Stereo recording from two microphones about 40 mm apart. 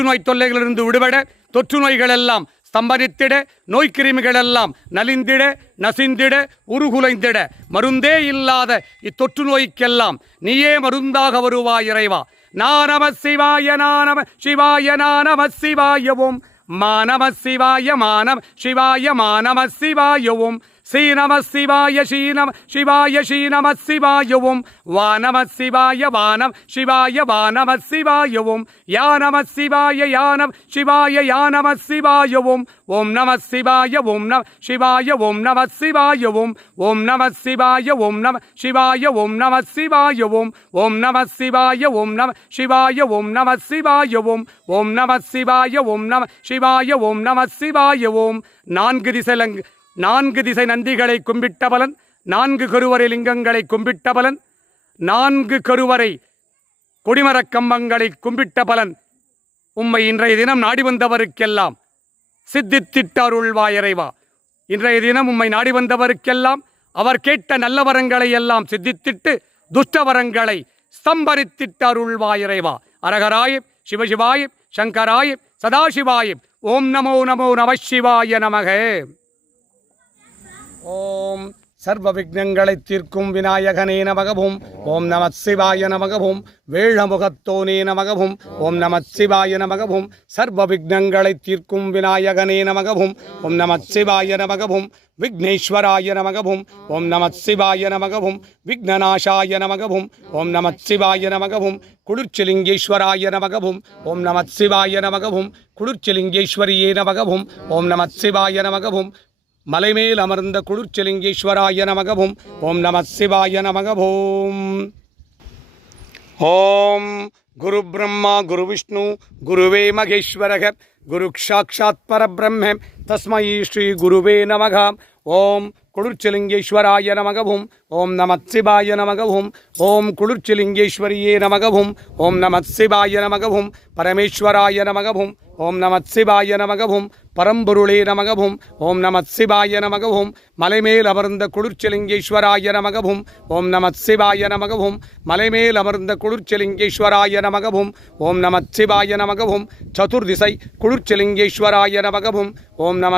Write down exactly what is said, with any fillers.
நோய் தொல்லைகளிலிருந்து விடுபட, தொற்று நோய்கள் எல்லாம் ஸ்தம்பரித்திட, நோய்க்கிருமிகள் எல்லாம் நலிந்திட, நசிந்திட, உருகுலைந்திட, மருந்தே இல்லாத இத்தொற்று நோய்க்கெல்லாம் நீயே மருந்தாக வருவாய் இறைவா. நானம சிவாய நானம சிவாய நானம சிவாயவும் மானம சிவாய மானம சிவாய மானம சிவாயவும் ஸ்ரீநம சிவாய ஸ்ரீநம சிவாய ஸ்ரீநம சிவாயவும் வானம சிவாய வானம் சிவாய வானம சிவாயவும் யானம சிவாய யானம் சிவாய யானம சிவாயவும் ஓம் நம சிவாய ஓம் நம சிவாய ஓம் நம சிவாயவும் ஓம் நம சிவாய ஓம் நம சிவாய ஓம் நம சிவாயவும் ஓம் நம சிவாய ஓம் நம சிவாய ஓம் நம சிவாயவும் ஓம் நம சிவாய ஓம் நம சிவாய ஓம் நம சிவாயவும். நான்கு திசைலங் நான்கு திசை நந்திகளை கும்பிட்ட பலன், நான்கு கருவறை லிங்கங்களை கும்பிட்ட பலன், நான்கு கருவறை கொடிமரக் கம்பங்களை கும்பிட்ட பலன். உம்மை இன்றைய தினம் நாடி வந்தவருக்கெல்லாம் சித்தித்திட்டாருள்வாய் இறைவா. இன்றைய தினம் உம்மை நாடி வந்தவருக்கெல்லாம் அவர் கேட்ட நல்ல வரங்களை எல்லாம் சித்தித்திட்டு துஷ்டவரங்களை ஸ்தம்பரித்திட்டாருள்வாய் இறைவா. அரகராய சிவசிவாய சங்கராய சதாசிவாய ஓம் நமோ நமோ நமசிவாய நமக. ஓம் சர்வ விக்னங்களை தீர்க்கும் விநாயகனே நமகவும் ஓம் நம சிவாய நமகவும் வேழமுகத்தோனே நமகவும் ஓம் நம சிவாய நமகவும் சர்வ விக்னங்களை தீர்க்கும் விநாயகனே நமகவும் ஓம் நம சிவாய நமகவும் விக்னேஸ்வராய நமகவும் ஓம் நம சிவாய நமகவும் விக்னநாசாய நமகவும் ஓம் நம சிவாய நமகவும் குளிர்ச்சிலிங்கேஸ்வராய நமகவும் ஓம் நம சிவாய நமகவும் குளிர்ச்சிலிங்கேஸ்வரியே நமகவும் ஓம் நம சிவாய நமகவும் மலைமேல் அமர்ந்த குளிர்ச்சிலிங்கேஸ்வராய நமகவும் ஓம் நம சிவாய நமகவும். ஓம் குரு பிரம்மா குரு விஷ்ணு குருவே மகேஸ்வரக குரு சாட்சாத் பரபிரம்ம தஸ்மை ஸ்ரீ குருவே நமக. ஓம் குளிர்ச்சிலிங்கேஸ்வராய நமகவும் ஓம் நம சிவாய நமகவும் ஓம் குளிர்ச்சிலிங்கேஸ்வரியே நமகவும் ஓம் நம சிவாய நமகவும் பரமேஸ்வராய நமகவும் ஓம் நம சிவாய நமகவும் பரம்பொருளே நமகவும் ஓம் நம சிவாய நமகவும் மலைமேல் அமர்ந்த குளிர்ச்சிலிங்கேஸ்வராய நமகவும் ஓம் நம சிவாய நமகவும் மலைமேல் அமர்ந்த குளிர்ச்சிலிங்கேஸ்வராய நமகவும் ஓம் நம சிவாய நமகவும் சதுர்திசை குளிர்ச்சிலிங்கேஸ்வராய நமகவும் ஓம் நம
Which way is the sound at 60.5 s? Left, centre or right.
Centre.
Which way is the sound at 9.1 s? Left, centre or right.
Centre.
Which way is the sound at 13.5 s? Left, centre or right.
Right.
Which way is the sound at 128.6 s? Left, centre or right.
Left.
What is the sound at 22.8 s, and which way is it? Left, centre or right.
Speech, right.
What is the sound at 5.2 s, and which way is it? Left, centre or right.
Speech, right.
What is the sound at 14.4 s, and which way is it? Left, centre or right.
Speech, right.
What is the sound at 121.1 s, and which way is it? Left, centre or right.
Speech, left.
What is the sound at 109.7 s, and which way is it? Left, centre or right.
A man's voice, right.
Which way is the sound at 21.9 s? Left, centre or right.
Right.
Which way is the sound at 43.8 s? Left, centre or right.
Right.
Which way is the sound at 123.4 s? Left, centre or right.
Left.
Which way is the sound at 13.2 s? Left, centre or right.
Right.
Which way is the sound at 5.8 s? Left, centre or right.
Right.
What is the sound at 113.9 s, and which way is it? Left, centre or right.
Mantra, right.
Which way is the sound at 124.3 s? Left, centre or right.
Left.